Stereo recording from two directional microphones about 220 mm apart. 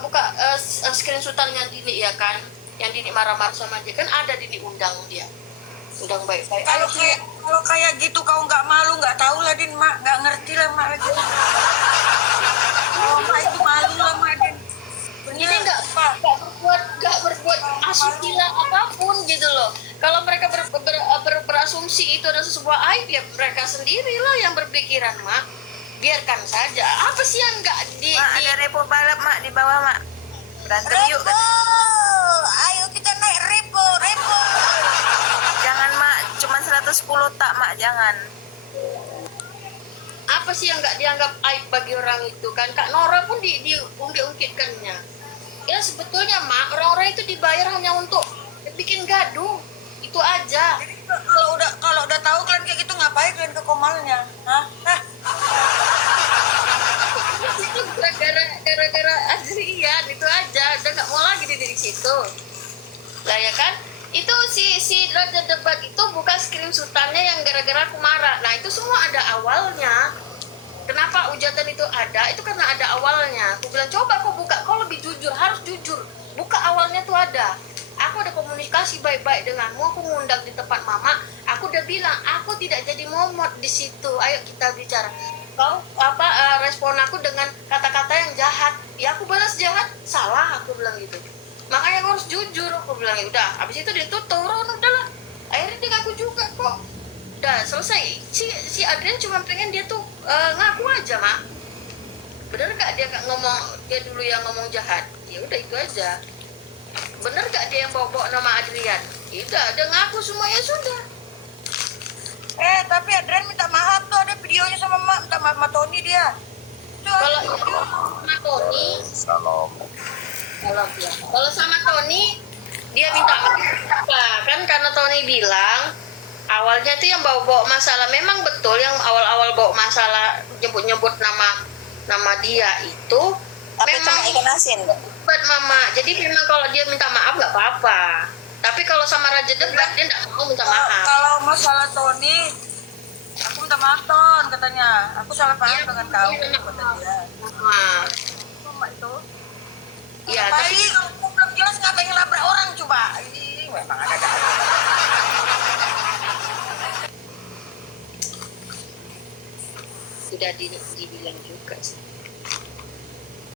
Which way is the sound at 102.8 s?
45° left (ahead or behind).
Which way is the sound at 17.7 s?
45° left (ahead or behind).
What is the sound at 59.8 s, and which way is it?
A woman's voice, 45° left (ahead or behind).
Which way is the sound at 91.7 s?
45° left (ahead or behind).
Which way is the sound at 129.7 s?
90° left.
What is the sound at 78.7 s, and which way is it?
Speech, 45° left (ahead or behind).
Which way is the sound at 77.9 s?
45° left (ahead or behind).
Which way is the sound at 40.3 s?
45° left (ahead or behind).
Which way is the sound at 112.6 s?
45° left (ahead or behind).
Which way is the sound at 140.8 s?
45° left (ahead or behind).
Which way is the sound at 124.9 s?
90° left.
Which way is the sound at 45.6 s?
45° left (ahead or behind).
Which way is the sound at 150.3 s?
45° left (ahead or behind).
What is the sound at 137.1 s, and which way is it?
Speech, 45° left (ahead or behind).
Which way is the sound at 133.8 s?
90° left.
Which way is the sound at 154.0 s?
45° left (ahead or behind).